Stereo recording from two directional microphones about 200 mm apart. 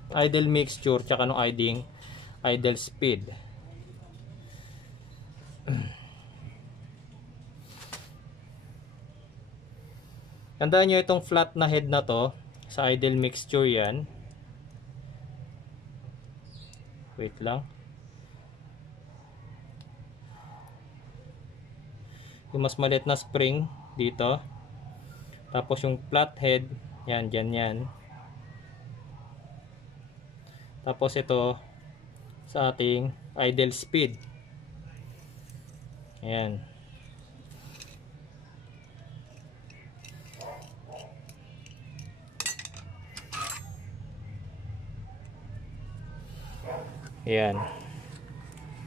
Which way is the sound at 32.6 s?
25° left (ahead or behind).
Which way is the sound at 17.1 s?
25° left (ahead or behind).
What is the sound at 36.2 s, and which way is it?
Speech, 30° left (ahead or behind).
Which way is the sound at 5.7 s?
25° left (ahead or behind).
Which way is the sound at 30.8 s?
30° left (ahead or behind).